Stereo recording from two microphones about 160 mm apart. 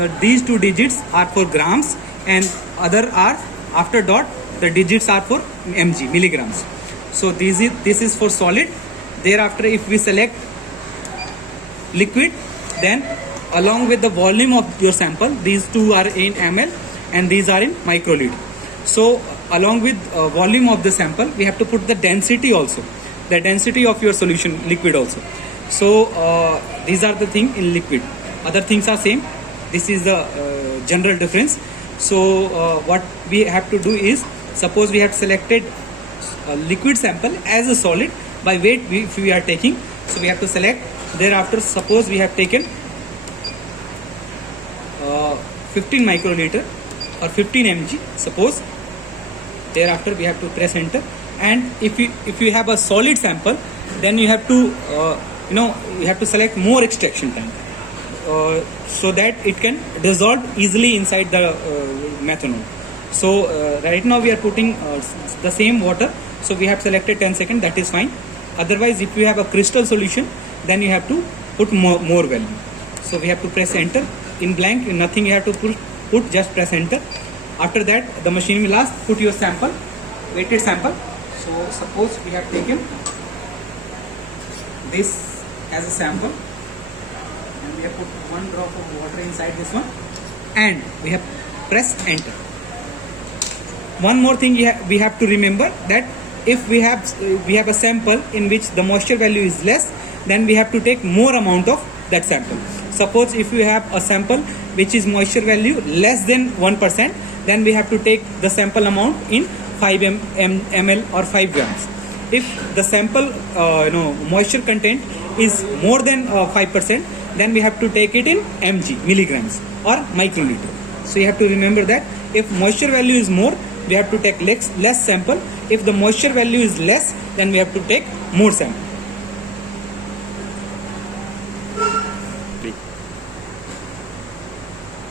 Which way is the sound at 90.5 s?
90° left.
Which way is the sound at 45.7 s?
60° left (ahead or behind).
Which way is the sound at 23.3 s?
50° left (ahead or behind).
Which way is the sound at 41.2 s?
55° left (ahead or behind).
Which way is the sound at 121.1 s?
60° left (ahead or behind).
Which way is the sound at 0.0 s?
90° left.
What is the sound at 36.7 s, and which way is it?
Speech, 70° left (ahead or behind).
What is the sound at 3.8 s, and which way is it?
Speech, 90° left.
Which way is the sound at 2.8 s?
85° left.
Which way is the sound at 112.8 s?
50° left (ahead or behind).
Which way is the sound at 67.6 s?
55° left (ahead or behind).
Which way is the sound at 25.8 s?
55° left (ahead or behind).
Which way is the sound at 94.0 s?
55° left (ahead or behind).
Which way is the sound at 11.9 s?
80° left.